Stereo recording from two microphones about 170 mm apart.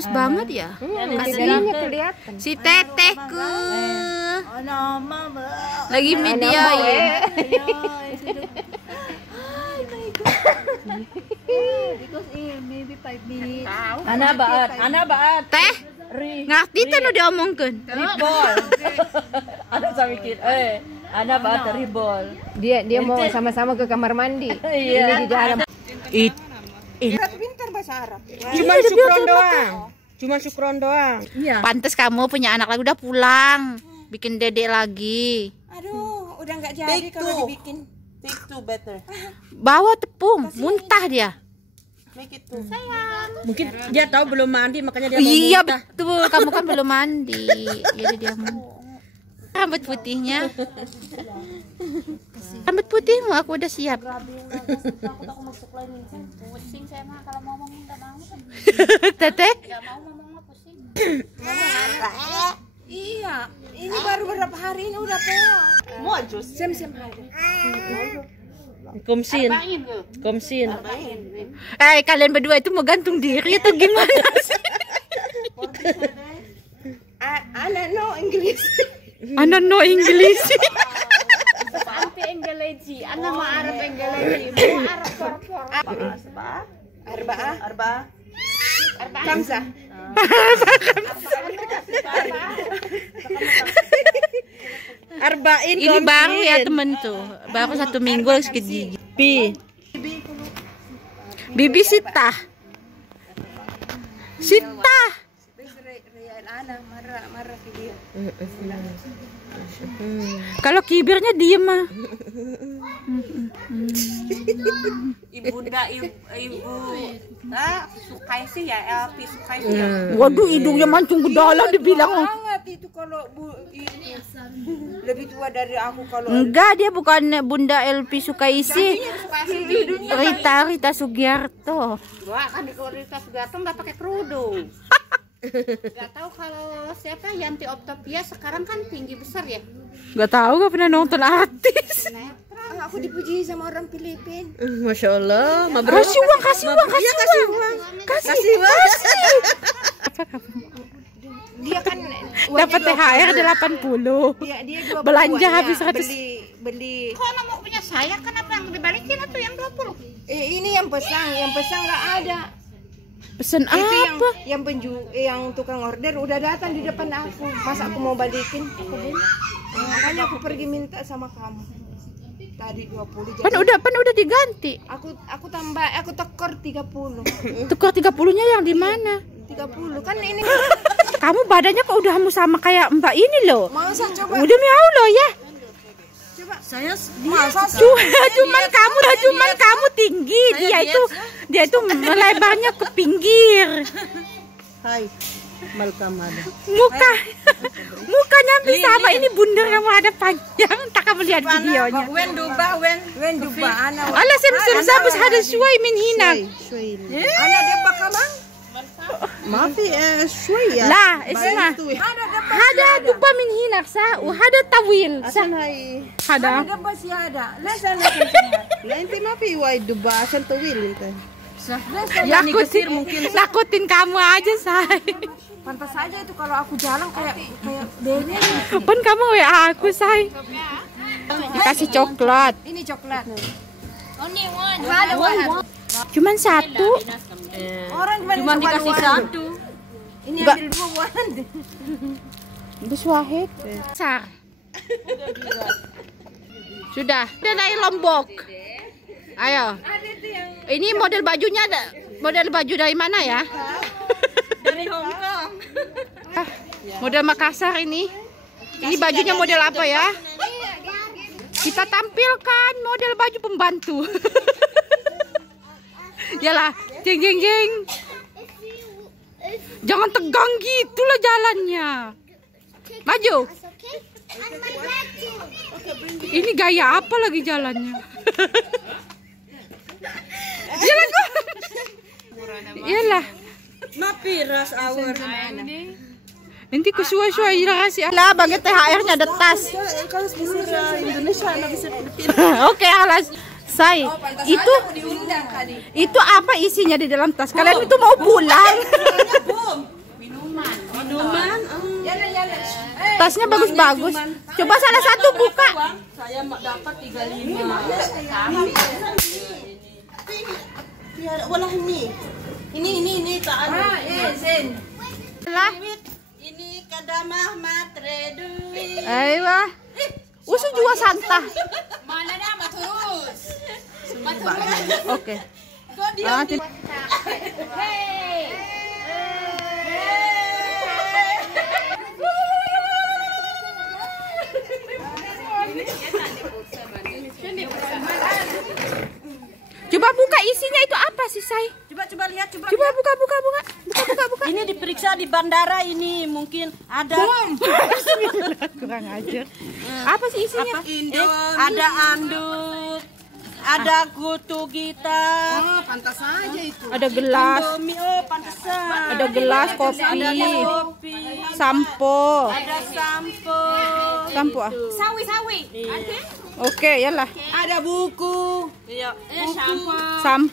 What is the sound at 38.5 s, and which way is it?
Speech, 15° left (ahead or behind).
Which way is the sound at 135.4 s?
75° right (ahead or behind).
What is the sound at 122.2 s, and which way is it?
A woman's voice, 5° left (ahead or behind).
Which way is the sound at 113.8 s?
70° right (ahead or behind).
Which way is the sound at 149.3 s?
75° right (ahead or behind).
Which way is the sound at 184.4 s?
10° left (ahead or behind).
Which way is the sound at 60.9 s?
90° right.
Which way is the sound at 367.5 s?
40° right (ahead or behind).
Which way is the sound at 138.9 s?
20° right (ahead or behind).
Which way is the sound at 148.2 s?
65° right (ahead or behind).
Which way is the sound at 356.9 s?
5° right (ahead or behind).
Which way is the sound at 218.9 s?
45° right (ahead or behind).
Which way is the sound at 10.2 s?
40° right (ahead or behind).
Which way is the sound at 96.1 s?
Centre (ahead or behind).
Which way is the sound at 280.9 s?
Centre (ahead or behind).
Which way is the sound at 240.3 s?
15° right (ahead or behind).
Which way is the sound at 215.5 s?
50° right (ahead or behind).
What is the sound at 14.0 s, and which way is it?
A woman's voice, 40° right (ahead or behind).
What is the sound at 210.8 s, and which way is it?
Speech, 10° left (ahead or behind).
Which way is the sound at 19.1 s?
40° right (ahead or behind).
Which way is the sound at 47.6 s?
80° right.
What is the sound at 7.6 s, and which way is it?
A child's voice, centre (ahead or behind).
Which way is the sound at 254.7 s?
Centre (ahead or behind).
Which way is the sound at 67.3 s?
60° right (ahead or behind).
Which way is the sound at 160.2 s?
25° right (ahead or behind).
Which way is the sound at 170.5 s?
15° right (ahead or behind).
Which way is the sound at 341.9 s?
15° left (ahead or behind).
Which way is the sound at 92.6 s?
Centre (ahead or behind).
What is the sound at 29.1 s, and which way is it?
Speech, 40° right (ahead or behind).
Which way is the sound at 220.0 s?
65° right (ahead or behind).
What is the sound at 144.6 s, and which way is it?
Speech, 70° right (ahead or behind).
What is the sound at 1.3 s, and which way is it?
Speech, 40° right (ahead or behind).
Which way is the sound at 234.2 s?
30° right (ahead or behind).